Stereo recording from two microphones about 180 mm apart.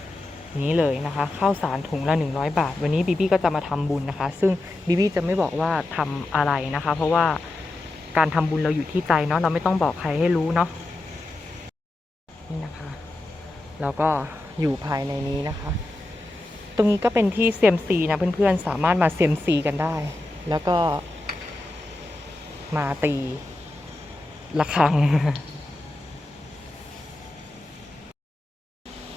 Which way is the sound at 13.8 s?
10° right (ahead or behind).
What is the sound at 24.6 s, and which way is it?
Speech, 5° right (ahead or behind).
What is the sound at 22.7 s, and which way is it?
A woman's voice, 10° right (ahead or behind).